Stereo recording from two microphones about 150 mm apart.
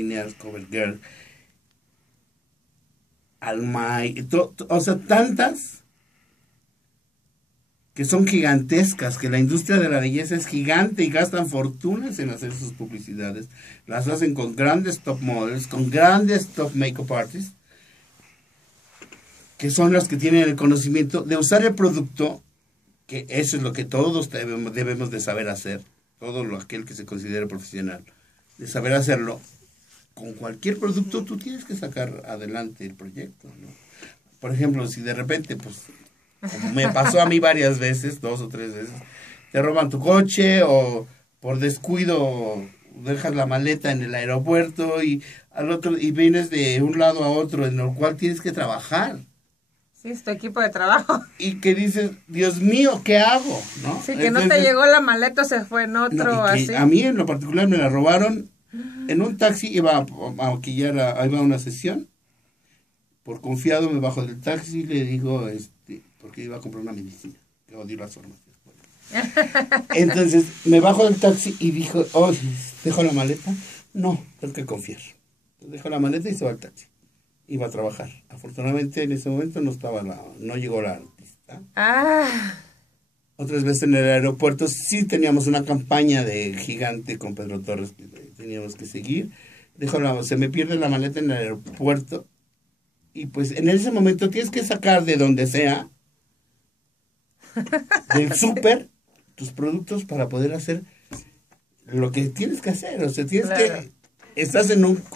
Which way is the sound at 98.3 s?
15° left (ahead or behind).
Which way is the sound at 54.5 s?
20° right (ahead or behind).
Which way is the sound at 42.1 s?
5° left (ahead or behind).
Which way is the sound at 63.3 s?
10° left (ahead or behind).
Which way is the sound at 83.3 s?
15° left (ahead or behind).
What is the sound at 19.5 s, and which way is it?
Speech, 5° left (ahead or behind).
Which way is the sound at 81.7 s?
20° right (ahead or behind).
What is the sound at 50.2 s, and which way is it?
Speech, 25° right (ahead or behind).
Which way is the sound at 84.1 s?
15° left (ahead or behind).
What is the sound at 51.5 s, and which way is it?
A man's voice, 5° left (ahead or behind).